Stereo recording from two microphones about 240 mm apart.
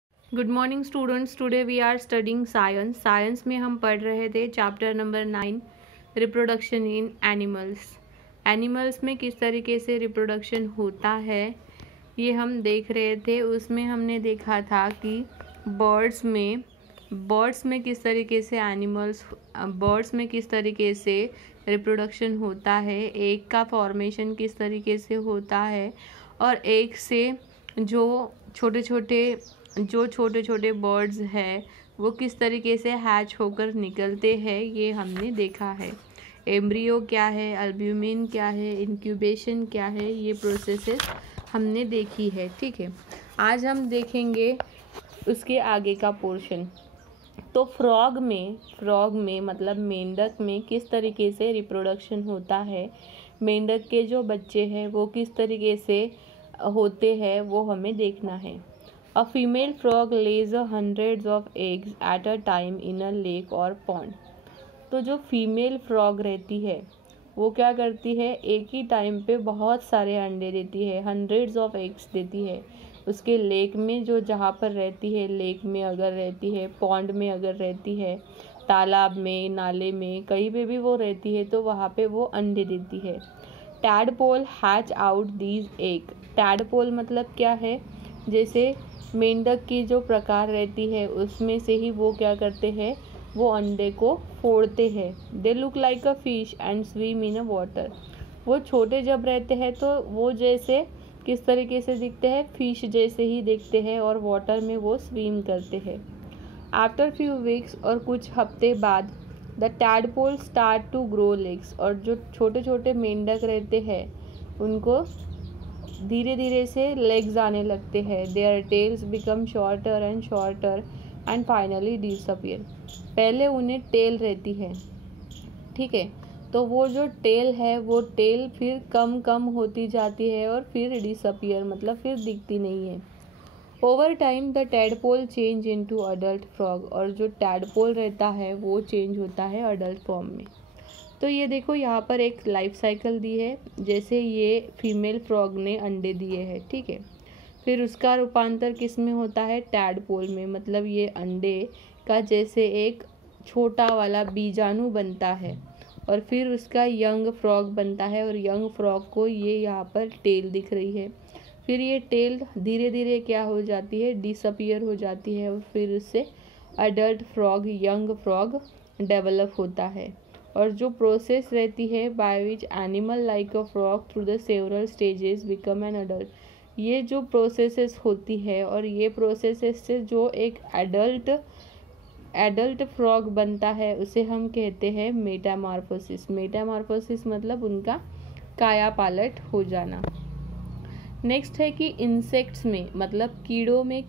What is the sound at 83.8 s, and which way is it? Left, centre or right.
A woman's voice, right.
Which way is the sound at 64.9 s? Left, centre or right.
Right.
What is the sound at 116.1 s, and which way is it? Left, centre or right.
A woman's voice, right.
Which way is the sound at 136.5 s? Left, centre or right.
Right.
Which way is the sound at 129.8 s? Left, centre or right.
Right.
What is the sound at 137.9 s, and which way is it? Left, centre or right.
Speech, centre.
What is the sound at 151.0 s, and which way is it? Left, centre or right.
Speech, centre.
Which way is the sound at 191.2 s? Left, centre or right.
Centre.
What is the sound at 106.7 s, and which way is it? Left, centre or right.
A woman's voice, right.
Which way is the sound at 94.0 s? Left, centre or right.
Right.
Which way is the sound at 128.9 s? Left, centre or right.
Right.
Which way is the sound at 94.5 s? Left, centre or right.
Right.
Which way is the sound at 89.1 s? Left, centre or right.
Right.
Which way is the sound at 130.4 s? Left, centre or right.
Right.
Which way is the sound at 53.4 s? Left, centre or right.
Right.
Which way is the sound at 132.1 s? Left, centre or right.
Centre.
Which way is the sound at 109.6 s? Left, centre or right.
Right.